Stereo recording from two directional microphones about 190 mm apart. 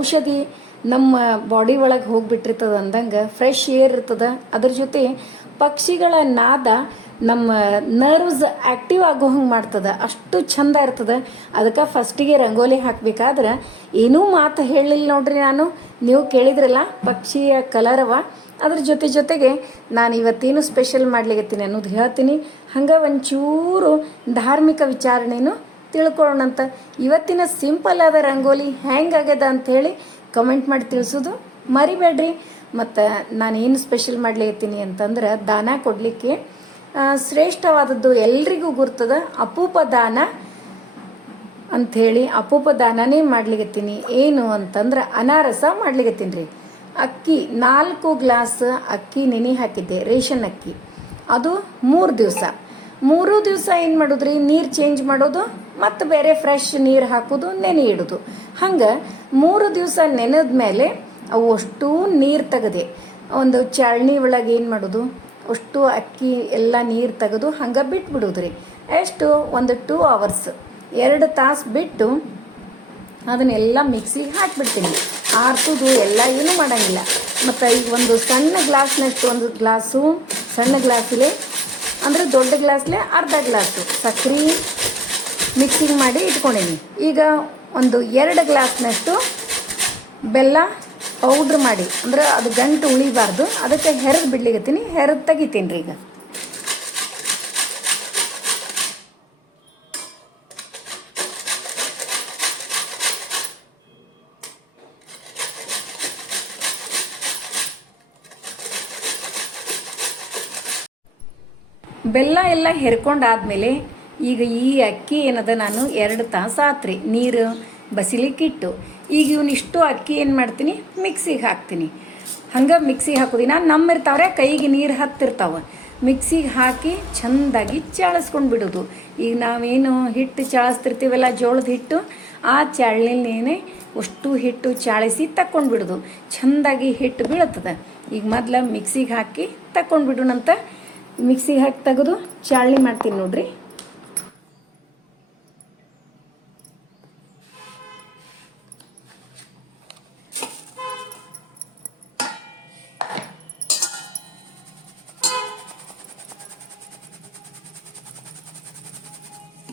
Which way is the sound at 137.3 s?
5° right (ahead or behind).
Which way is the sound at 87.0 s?
15° right (ahead or behind).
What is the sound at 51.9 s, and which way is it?
A woman's voice, 20° right (ahead or behind).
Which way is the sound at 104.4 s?
Centre (ahead or behind).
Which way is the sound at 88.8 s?
Centre (ahead or behind).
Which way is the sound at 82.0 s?
25° right (ahead or behind).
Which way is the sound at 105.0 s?
Centre (ahead or behind).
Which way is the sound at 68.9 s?
25° right (ahead or behind).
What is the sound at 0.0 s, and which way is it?
A woman's voice, 30° right (ahead or behind).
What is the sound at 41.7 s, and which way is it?
A woman's voice, 25° right (ahead or behind).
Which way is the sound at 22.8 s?
25° right (ahead or behind).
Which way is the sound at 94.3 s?
20° right (ahead or behind).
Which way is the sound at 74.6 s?
Centre (ahead or behind).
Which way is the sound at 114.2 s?
5° right (ahead or behind).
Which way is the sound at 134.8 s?
10° right (ahead or behind).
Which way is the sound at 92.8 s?
Centre (ahead or behind).